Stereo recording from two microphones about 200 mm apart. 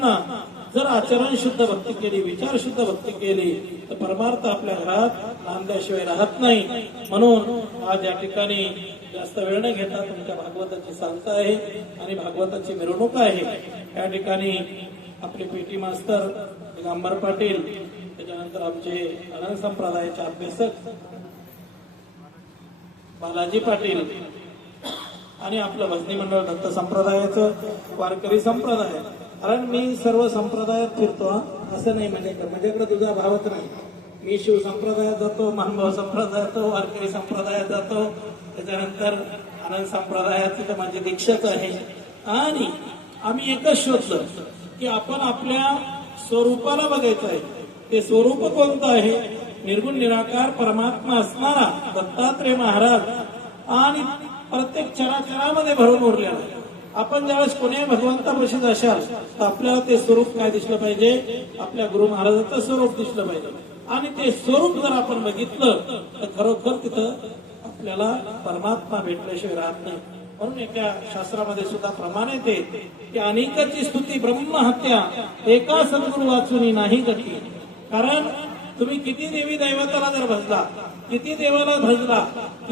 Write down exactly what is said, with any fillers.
जर आचरण शुद्ध भक्ती केली, विचार शुद्ध भक्ती केली तर परमार्थ आपल्या घरात नांदल्याशिवाय राहत नाही. म्हणून आज या ठिकाणी जास्त वेळ न घेता तुमच्या भागवताची सांगत आहे आणि भागवताची मिरवणूक आहे. या ठिकाणी आपले पेटी मास्तर दिगंबर पाटील, त्याच्यानंतर आमचे अनंत संप्रदायाचे अभ्यासक बालाजी पाटील आणि आपलं भजनी मंडळ दत्त संप्रदायाचं, वारकरी संप्रदाय. कारण मी सर्व संप्रदायात फिरतो, असं नाही माझ्याकडे माझ्याकडे तुझा भावच नाही. मी शिव संप्रदायात जातो, महानुभाव संप्रदायात जातो, वारकरी संप्रदायात जातो, त्याच्यानंतर आनंद संप्रदायाचं तर माझे दीक्षाच आहे. आणि आम्ही एकच शोधलं की आपण आपल्या स्वरूपाला बघायचं आहे. ते स्वरूप कोणतं आहे? निर्गुण निराकार परमात्मा असणारा दत्तात्रय महाराज आणि प्रत्येक चराचरामध्ये भरून उरलेला. आपण ज्यावेळेस कोणी भगवंतापाशी जाशाल तर आपल्याला ते स्वरूप काय दिसलं पाहिजे? आपल्या गुरु महाराजाचं स्वरूप दिसलं पाहिजे. आणि ते स्वरूप जर आपण बघितलं तर खरोखर तिथं आपल्याला परमात्मा भेटल्याशिवाय राहत नाही. म्हणून एका शास्त्रामध्ये सुद्धा प्रमाण येते की अनेकाची स्तुती ब्रह्महत्या एका सद्गुरु वाचुनी नाही गती. कारण तुम्ही किती देवी दैवताला जर भजला, किती देवाला भजला,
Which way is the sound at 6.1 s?
25° right (ahead or behind).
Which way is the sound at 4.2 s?
30° right (ahead or behind).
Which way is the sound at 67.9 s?
30° right (ahead or behind).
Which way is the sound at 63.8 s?
30° right (ahead or behind).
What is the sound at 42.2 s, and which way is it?
A man's voice, 30° right (ahead or behind).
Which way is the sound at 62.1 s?
25° right (ahead or behind).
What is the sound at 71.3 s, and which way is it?
A man's voice, 30° right (ahead or behind).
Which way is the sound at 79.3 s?
30° right (ahead or behind).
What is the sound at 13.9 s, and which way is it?
A man's voice, 30° right (ahead or behind).